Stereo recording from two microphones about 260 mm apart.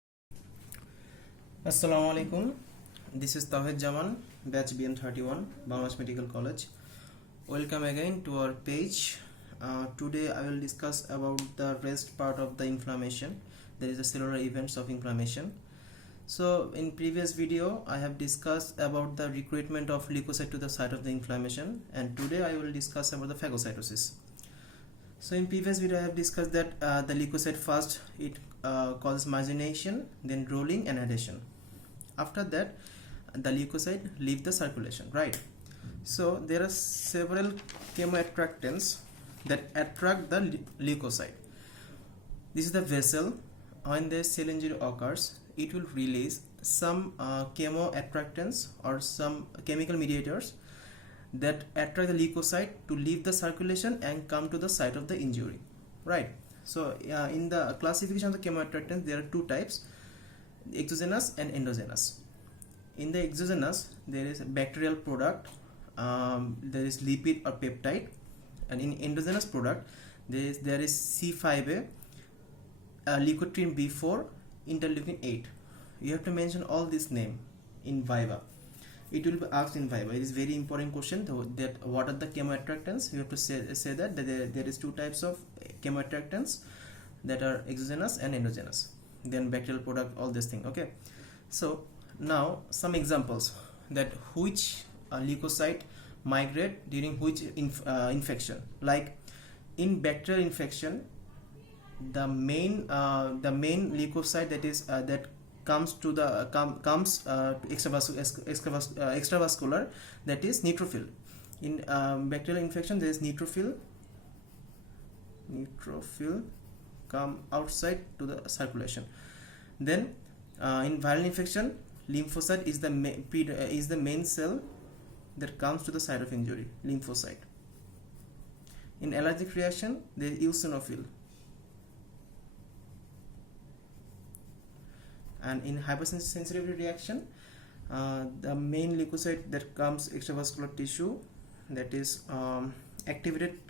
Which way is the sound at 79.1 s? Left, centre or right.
Left.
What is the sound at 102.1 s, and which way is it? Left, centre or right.
Speech, left.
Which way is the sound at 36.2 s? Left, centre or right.
Left.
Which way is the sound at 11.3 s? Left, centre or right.
Left.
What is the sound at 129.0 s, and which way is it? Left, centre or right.
Speech, left.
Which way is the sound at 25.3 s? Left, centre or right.
Left.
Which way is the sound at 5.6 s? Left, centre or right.
Left.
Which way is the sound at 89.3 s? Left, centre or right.
Left.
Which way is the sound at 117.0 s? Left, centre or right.
Left.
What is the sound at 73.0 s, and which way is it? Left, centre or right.
Speech, left.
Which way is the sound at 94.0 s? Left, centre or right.
Left.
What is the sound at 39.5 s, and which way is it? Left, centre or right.
Speech, left.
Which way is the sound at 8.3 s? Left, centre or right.
Left.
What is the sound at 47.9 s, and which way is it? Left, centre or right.
Speech, left.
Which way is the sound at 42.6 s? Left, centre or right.
Left.